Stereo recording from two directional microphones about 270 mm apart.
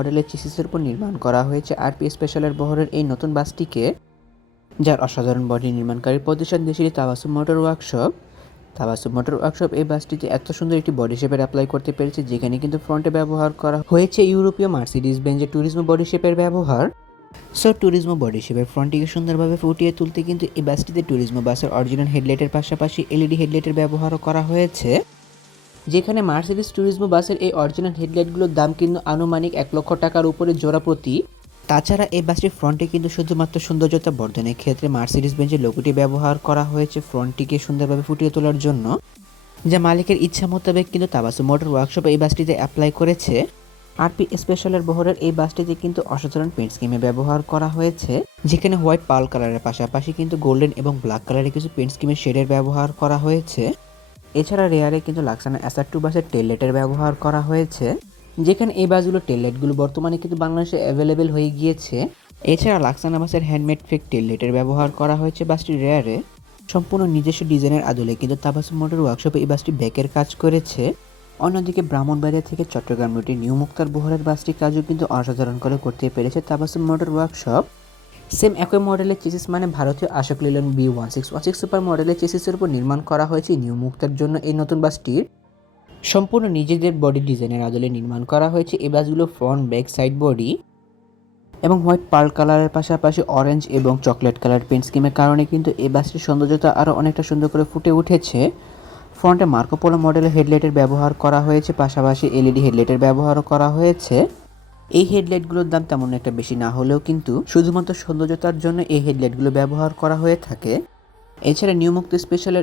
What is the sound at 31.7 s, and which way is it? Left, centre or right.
Speech, left.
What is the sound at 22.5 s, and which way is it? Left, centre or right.
Speech, left.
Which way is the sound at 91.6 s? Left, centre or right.
Centre.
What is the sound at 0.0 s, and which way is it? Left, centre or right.
Speech, centre.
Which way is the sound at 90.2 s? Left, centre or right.
Centre.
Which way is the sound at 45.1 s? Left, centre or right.
Centre.